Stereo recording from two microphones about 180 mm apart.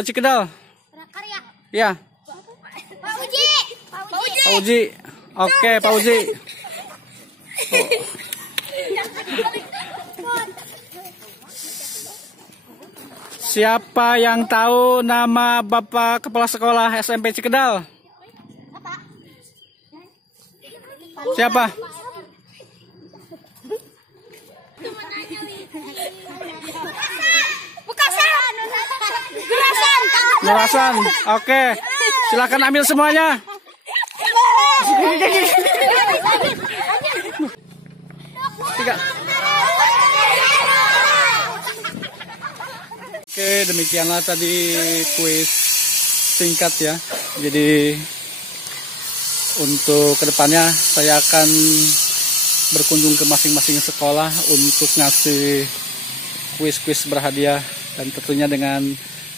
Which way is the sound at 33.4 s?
40° right (ahead or behind).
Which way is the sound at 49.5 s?
10° left (ahead or behind).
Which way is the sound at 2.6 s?
65° right (ahead or behind).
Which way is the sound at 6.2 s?
75° right (ahead or behind).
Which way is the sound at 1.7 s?
5° right (ahead or behind).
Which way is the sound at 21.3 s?
Centre (ahead or behind).